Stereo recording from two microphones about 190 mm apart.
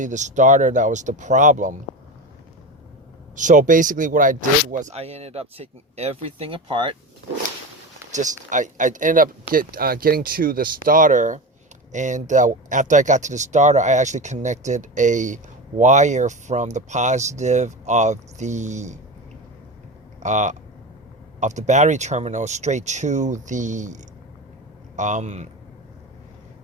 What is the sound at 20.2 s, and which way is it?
Speech, 40° right (ahead or behind).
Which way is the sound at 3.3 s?
40° right (ahead or behind).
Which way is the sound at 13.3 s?
40° right (ahead or behind).